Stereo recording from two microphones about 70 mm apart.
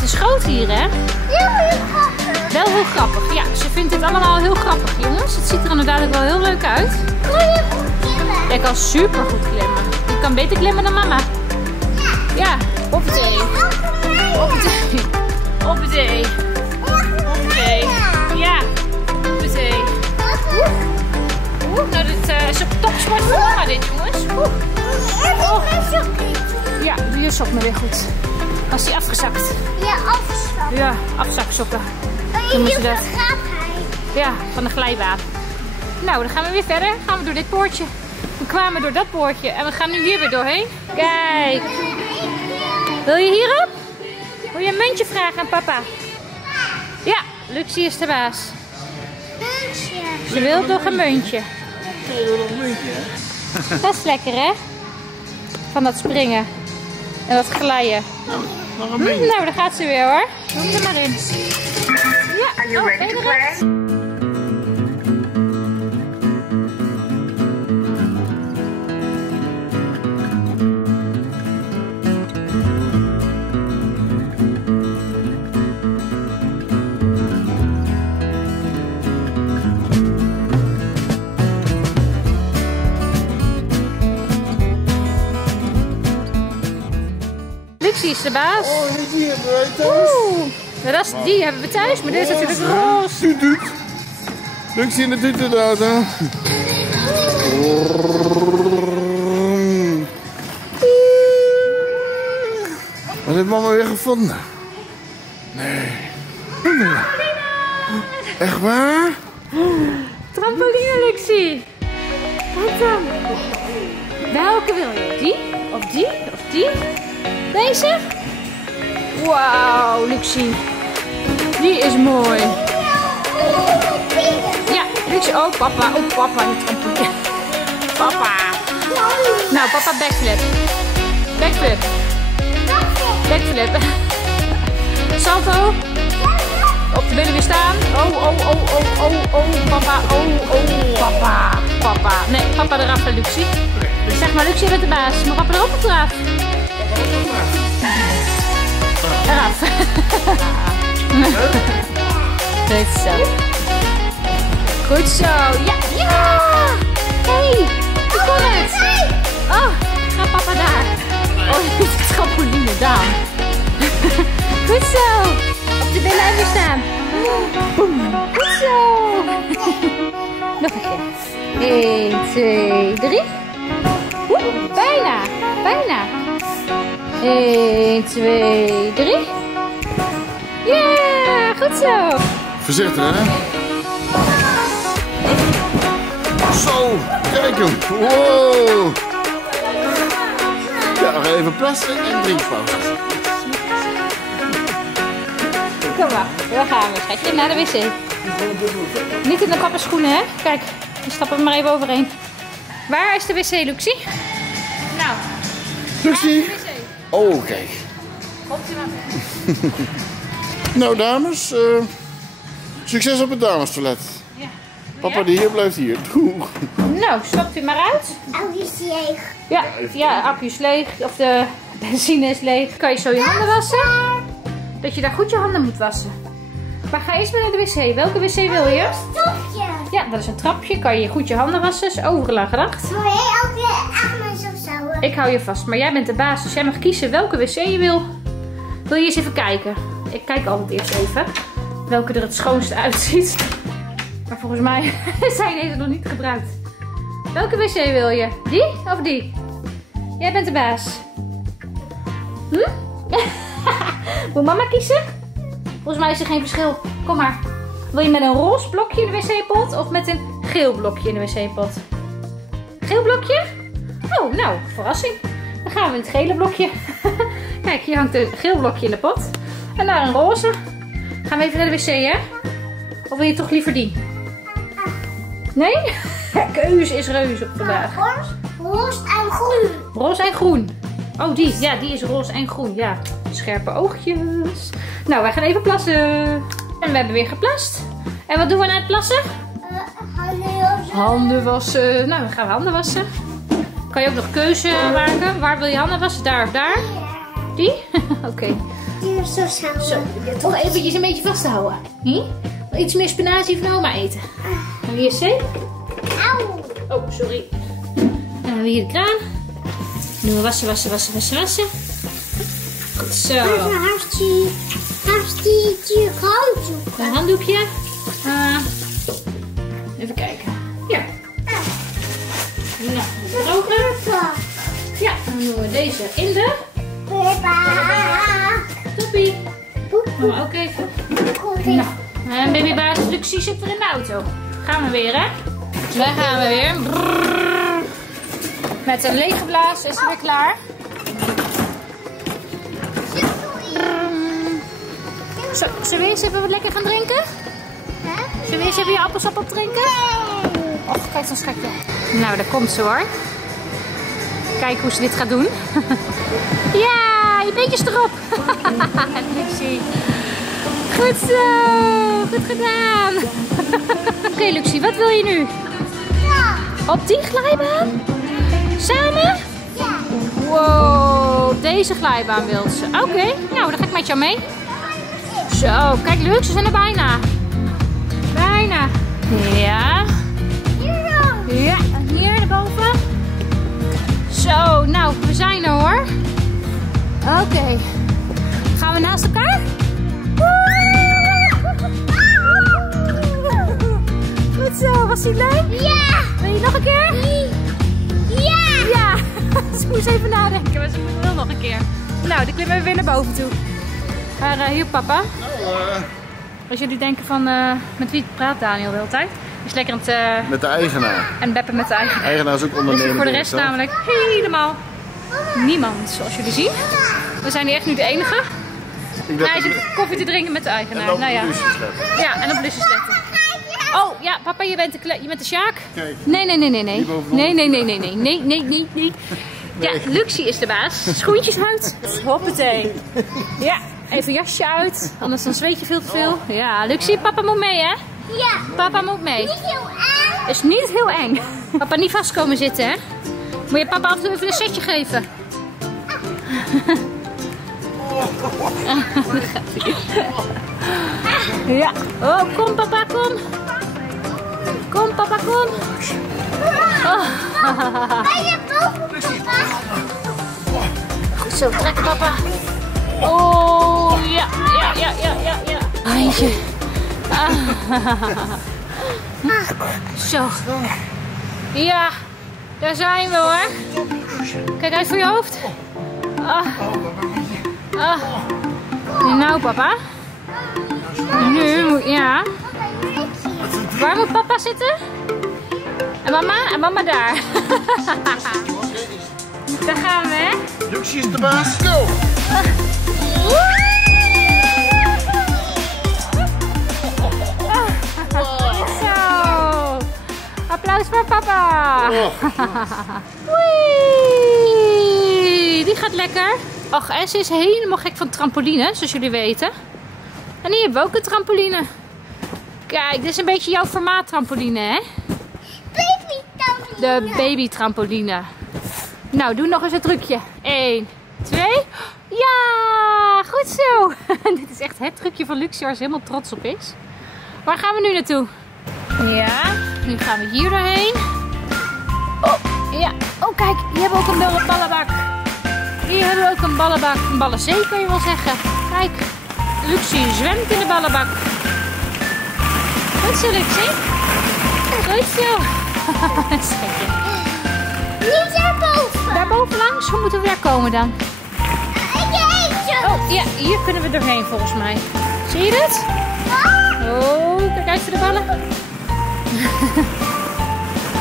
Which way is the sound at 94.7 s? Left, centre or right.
Centre.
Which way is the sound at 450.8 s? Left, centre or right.
Centre.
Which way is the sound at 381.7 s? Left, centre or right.
Left.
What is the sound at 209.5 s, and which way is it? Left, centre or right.
Speech, centre.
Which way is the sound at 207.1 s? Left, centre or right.
Centre.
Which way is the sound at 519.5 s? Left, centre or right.
Right.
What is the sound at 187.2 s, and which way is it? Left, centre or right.
Music, centre.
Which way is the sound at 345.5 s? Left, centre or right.
Right.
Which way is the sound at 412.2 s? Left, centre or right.
Centre.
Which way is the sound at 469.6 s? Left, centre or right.
Centre.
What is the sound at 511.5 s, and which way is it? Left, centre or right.
Speech, right.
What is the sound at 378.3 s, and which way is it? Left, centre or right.
Music, centre.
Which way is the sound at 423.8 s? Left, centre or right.
Centre.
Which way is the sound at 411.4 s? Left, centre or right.
Centre.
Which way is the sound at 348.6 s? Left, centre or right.
Right.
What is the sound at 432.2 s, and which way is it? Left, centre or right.
Speech, right.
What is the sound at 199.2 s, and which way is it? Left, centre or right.
Speech, centre.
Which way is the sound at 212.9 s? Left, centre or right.
Centre.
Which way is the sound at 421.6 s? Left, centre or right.
Right.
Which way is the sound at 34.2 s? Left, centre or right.
Right.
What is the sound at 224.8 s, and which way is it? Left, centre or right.
Speech, right.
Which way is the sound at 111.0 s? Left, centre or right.
Centre.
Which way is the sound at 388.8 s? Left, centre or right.
Left.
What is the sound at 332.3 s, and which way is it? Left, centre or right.
Music, centre.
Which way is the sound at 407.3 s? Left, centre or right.
Right.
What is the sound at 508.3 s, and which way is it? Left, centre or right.
A woman's voice, centre.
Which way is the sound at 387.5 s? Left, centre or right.
Left.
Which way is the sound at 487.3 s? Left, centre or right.
Centre.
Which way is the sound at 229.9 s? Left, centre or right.
Centre.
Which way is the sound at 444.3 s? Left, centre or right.
Centre.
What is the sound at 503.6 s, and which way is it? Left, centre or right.
Siren, centre.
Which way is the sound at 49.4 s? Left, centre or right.
Centre.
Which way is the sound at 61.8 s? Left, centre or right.
Centre.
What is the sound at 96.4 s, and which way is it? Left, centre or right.
Music, right.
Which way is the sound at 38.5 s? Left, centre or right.
Right.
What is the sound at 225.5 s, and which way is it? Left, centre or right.
A woman's voice, right.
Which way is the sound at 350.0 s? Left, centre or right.
Centre.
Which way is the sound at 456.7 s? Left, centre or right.
Centre.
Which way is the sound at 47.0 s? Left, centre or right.
Centre.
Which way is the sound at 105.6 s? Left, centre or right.
Centre.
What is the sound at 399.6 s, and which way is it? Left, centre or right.
Music, right.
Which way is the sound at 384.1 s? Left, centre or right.
Centre.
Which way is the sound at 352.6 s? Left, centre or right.
Centre.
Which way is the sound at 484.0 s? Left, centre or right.
Centre.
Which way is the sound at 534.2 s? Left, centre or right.
Left.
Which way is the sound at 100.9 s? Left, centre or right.
Centre.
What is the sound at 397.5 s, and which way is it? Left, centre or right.
Music, centre.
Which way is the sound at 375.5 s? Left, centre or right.
Centre.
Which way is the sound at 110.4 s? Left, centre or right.
Right.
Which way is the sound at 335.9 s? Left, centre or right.
Centre.